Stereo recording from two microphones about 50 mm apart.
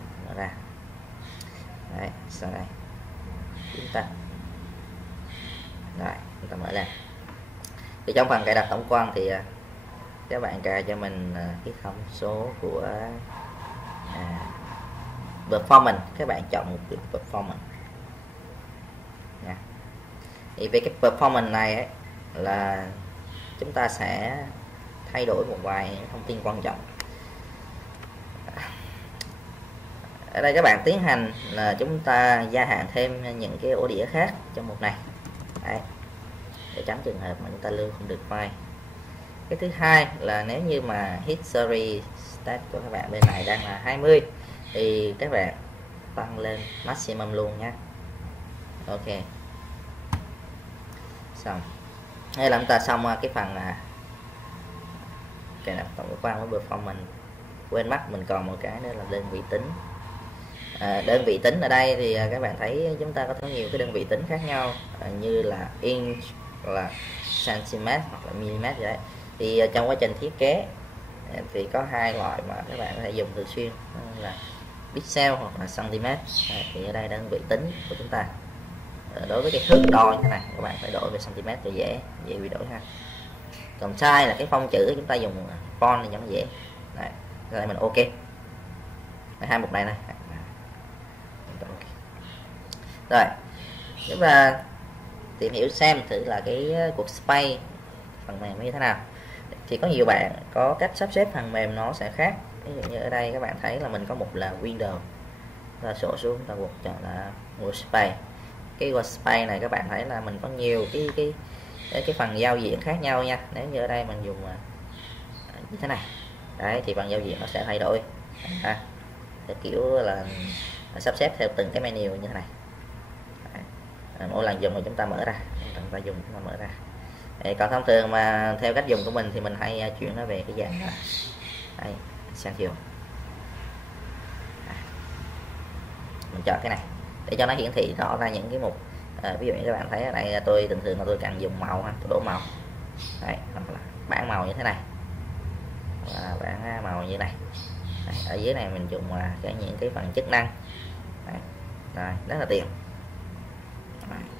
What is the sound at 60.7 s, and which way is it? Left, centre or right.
Speech, centre.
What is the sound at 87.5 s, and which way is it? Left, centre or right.
Speech, centre.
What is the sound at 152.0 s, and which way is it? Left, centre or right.
Speech, centre.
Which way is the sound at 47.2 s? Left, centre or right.
Centre.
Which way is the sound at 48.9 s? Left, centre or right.
Centre.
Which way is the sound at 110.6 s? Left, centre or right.
Centre.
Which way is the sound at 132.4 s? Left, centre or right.
Centre.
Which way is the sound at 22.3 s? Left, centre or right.
Centre.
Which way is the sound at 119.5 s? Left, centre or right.
Centre.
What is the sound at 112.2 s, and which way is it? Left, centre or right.
Speech, centre.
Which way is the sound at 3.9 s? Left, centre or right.
Centre.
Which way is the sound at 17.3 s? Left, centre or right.
Left.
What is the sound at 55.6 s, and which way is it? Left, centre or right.
Speech, centre.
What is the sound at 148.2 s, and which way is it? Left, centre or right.
Speech, centre.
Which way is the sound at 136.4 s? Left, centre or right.
Centre.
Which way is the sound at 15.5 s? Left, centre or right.
Centre.